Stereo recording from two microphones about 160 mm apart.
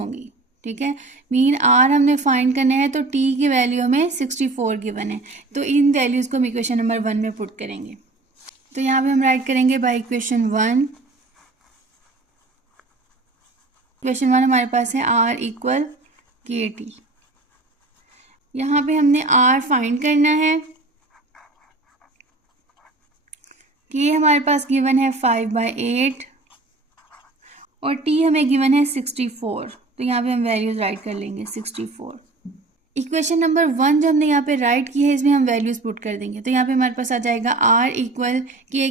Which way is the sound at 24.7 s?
45° right (ahead or behind).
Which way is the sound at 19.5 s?
50° right (ahead or behind).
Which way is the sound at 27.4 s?
45° right (ahead or behind).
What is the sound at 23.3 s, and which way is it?
Chewing, 50° right (ahead or behind).